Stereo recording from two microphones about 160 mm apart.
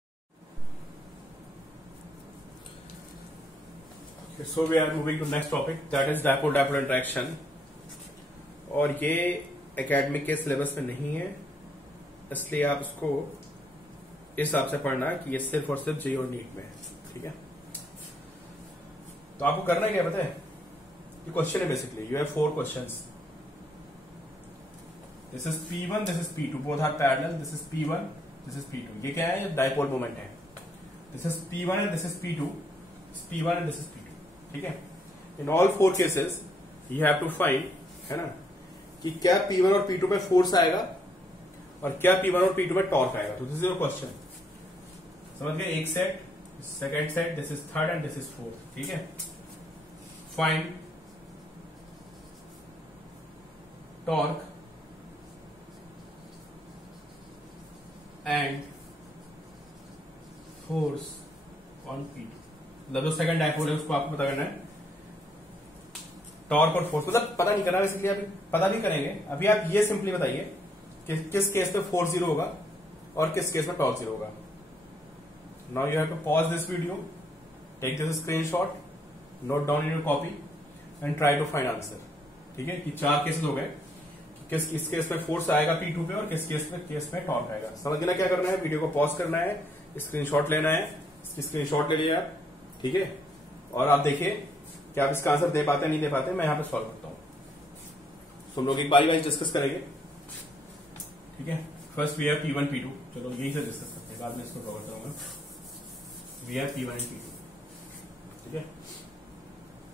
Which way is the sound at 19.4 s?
10° left (ahead or behind).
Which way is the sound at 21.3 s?
10° left (ahead or behind).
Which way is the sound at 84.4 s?
10° left (ahead or behind).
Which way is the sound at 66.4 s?
10° left (ahead or behind).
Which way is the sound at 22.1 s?
15° left (ahead or behind).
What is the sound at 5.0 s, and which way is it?
Speech, 10° left (ahead or behind).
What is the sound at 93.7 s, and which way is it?
Speech, 15° left (ahead or behind).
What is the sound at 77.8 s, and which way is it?
A man's voice, 15° left (ahead or behind).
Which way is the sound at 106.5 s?
Centre (ahead or behind).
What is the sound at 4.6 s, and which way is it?
Speech, 25° left (ahead or behind).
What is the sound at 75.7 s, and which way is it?
A man's voice, 15° left (ahead or behind).